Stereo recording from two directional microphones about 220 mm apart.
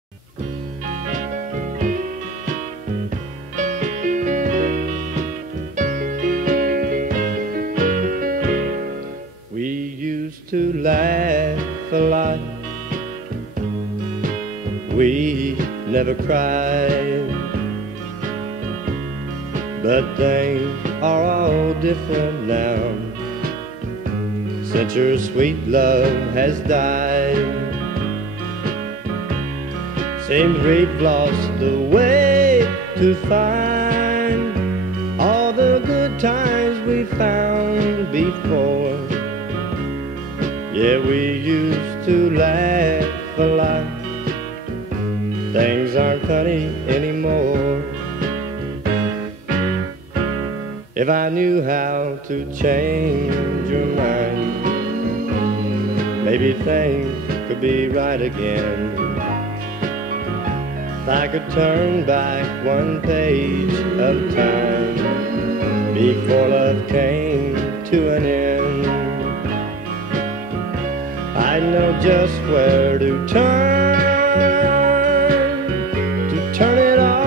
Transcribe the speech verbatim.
We used to laugh a lot. We never cried. But things are all different now, since your sweet love has died. Seems we've lost the way to find all the good times we found before. Yeah, we used to laugh a lot. Things aren't funny anymore. If I knew how to change your mind, maybe things could be right again. If I could turn back one page of time before love came to an end, I'd know just where to turn, to turn it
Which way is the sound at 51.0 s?
40° right (ahead or behind).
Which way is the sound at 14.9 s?
35° right (ahead or behind).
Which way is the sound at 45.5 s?
40° right (ahead or behind).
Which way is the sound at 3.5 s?
35° right (ahead or behind).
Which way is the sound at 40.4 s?
40° right (ahead or behind).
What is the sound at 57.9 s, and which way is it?
Music, 40° right (ahead or behind).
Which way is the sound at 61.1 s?
40° right (ahead or behind).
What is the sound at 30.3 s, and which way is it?
Music, 40° right (ahead or behind).